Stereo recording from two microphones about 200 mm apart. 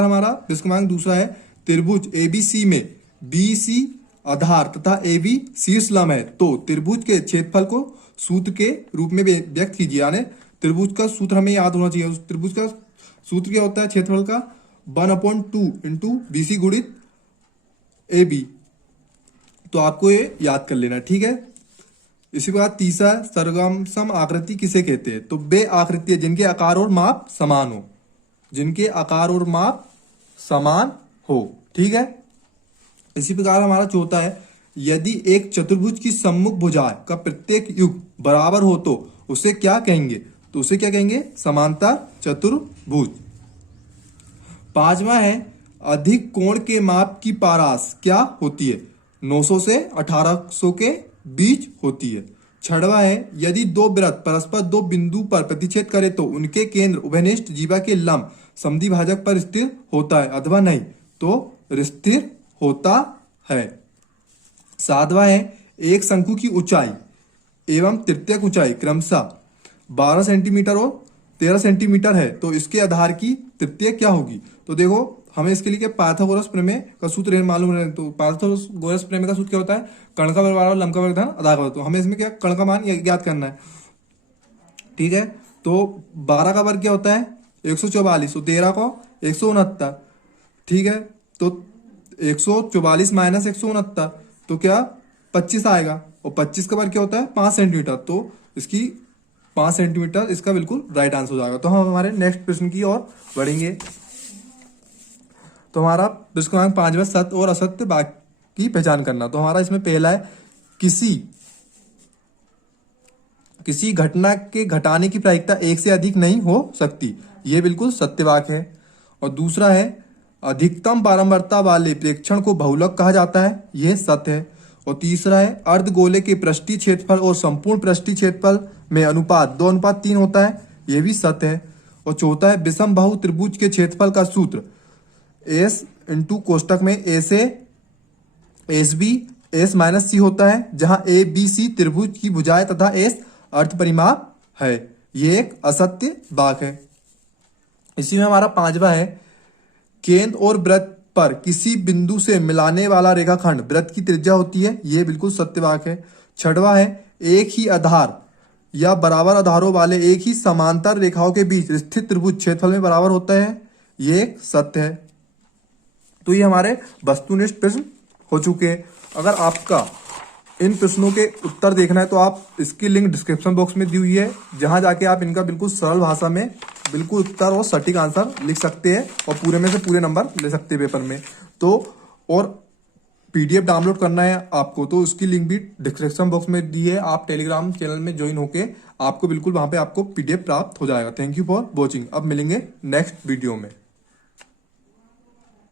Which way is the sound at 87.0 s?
30° left (ahead or behind).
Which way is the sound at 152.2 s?
20° left (ahead or behind).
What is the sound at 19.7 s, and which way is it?
Speech, 30° left (ahead or behind).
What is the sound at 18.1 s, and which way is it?
Speech, 35° left (ahead or behind).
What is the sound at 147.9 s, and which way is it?
Speech, 20° left (ahead or behind).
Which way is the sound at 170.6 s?
15° left (ahead or behind).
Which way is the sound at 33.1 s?
30° left (ahead or behind).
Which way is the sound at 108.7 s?
20° left (ahead or behind).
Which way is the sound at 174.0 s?
10° left (ahead or behind).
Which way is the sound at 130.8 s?
20° left (ahead or behind).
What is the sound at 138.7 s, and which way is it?
Speech, 25° left (ahead or behind).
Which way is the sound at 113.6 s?
25° left (ahead or behind).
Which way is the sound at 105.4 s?
15° left (ahead or behind).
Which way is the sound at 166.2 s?
10° left (ahead or behind).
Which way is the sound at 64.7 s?
30° left (ahead or behind).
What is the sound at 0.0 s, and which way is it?
Speech, 30° left (ahead or behind).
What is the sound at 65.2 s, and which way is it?
Speech, 30° left (ahead or behind).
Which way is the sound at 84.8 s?
30° left (ahead or behind).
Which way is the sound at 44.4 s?
30° left (ahead or behind).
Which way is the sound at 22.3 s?
30° left (ahead or behind).